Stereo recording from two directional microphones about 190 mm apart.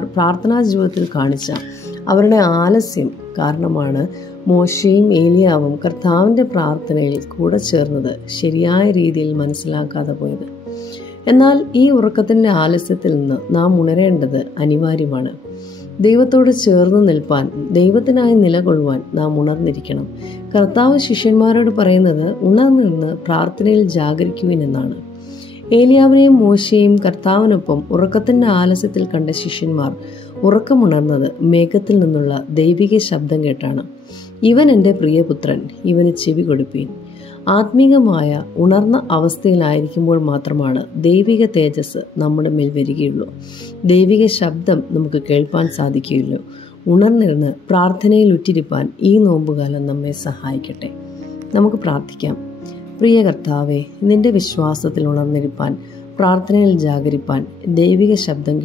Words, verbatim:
പ്രാർത്ഥനാ ജീവിതത്തിൽ കാണിച്ച അവരുടെ ആലസ്യം കാരണമാണ് മോശയും ഏലിയാവും കർത്താവിൻ്റെ പ്രാർത്ഥനയിൽ കൂടെ ചേർന്നത് ശരിയായ രീതിയിൽ മനസ്സിലാക്കാതെ പോയത്. എന്നാൽ ഈ ഉറക്കത്തിൻ്റെ ആലസ്യത്തിൽ നിന്ന് നാം ഉണരേണ്ടത് അനിവാര്യമാണ്. ദൈവത്തോട് ചേർന്ന് നിൽപ്പാൻ, ദൈവത്തിനായി നിലകൊള്ളുവാൻ നാം ഉണർന്നിരിക്കണം. കർത്താവ് ശിഷ്യന്മാരോട് പറയുന്നത് ഉണർന്നിരുന്ന് പ്രാർത്ഥനയിൽ ജാഗരിക്കുവിൻ എന്നാണ്. ഏലിയാവിനെയും മോശയെയും കർത്താവിനൊപ്പം ഉറക്കത്തിൻ്റെ ആലസ്യത്തിൽ കണ്ട ശിഷ്യന്മാർ ഉറക്കമുണർന്നത് മേഘത്തിൽ നിന്നുള്ള ദൈവിക ശബ്ദം കേട്ടാണ്. ഇവൻ എൻ്റെ പ്രിയപുത്രൻ, ഇവന് ചെവി കൊടുപ്പീൻ. ആത്മീകമായ ഉണർന്ന അവസ്ഥയിലായിരിക്കുമ്പോൾ മാത്രമാണ് ദൈവിക തേജസ് നമ്മുടെ മേൽ വരികയുള്ളൂ, ദൈവിക ശബ്ദം നമുക്ക് കേൾപ്പാൻ സാധിക്കുകയുള്ളൂ. ഉണർന്നിരുന്ന് പ്രാർത്ഥനയിൽ ഉറ്റിരിപ്പാൻ ഈ നോമ്പുകാലം നമ്മെ സഹായിക്കട്ടെ. നമുക്ക് പ്രാർത്ഥിക്കാം. പ്രിയ കർത്താവേ, നിന്റെ വിശ്വാസത്തിൽ ഉണർന്നിരിപ്പാൻ, പ്രാർത്ഥനയിൽ ജാഗരിപ്പാൻ, ദൈവിക ശബ്ദം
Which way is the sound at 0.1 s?
20° left (ahead or behind).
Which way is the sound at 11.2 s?
25° left (ahead or behind).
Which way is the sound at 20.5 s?
25° left (ahead or behind).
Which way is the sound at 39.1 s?
30° left (ahead or behind).